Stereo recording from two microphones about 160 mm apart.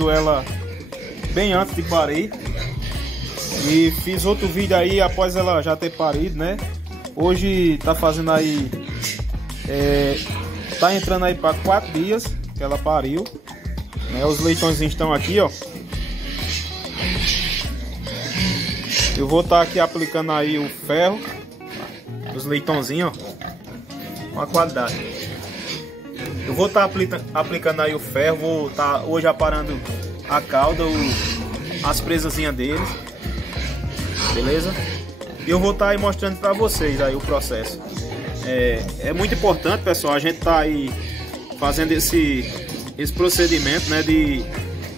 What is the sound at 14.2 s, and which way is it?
Speech, centre (ahead or behind).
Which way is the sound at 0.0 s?
20° right (ahead or behind).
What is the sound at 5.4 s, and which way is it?
Speech, 15° right (ahead or behind).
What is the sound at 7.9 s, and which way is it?
Speech, 15° right (ahead or behind).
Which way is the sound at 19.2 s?
Centre (ahead or behind).